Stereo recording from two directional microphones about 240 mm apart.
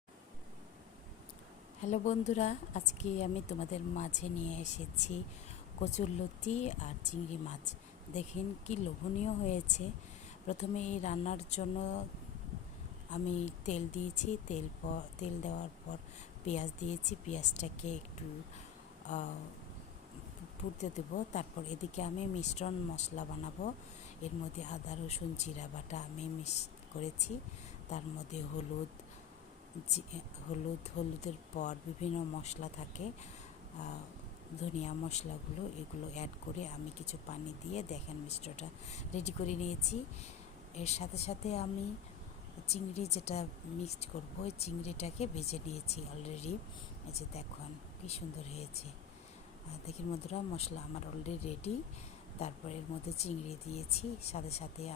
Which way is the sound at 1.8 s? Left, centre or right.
Left.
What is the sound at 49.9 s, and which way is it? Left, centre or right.
Speech, left.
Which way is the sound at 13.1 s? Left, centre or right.
Left.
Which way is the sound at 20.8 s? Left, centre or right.
Left.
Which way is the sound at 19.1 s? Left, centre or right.
Left.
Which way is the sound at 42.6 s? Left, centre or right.
Left.